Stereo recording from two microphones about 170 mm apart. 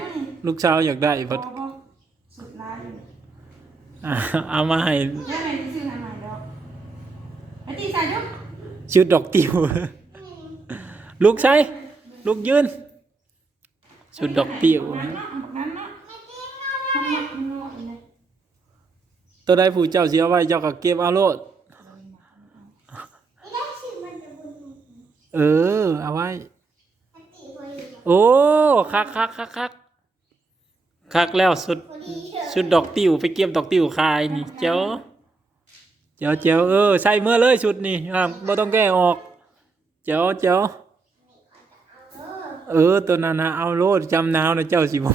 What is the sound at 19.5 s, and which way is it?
A man's voice, 25° right (ahead or behind).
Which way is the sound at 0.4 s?
20° right (ahead or behind).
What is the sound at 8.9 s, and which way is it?
A woman's voice, 15° right (ahead or behind).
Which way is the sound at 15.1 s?
45° right (ahead or behind).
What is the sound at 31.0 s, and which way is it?
Speech, 5° right (ahead or behind).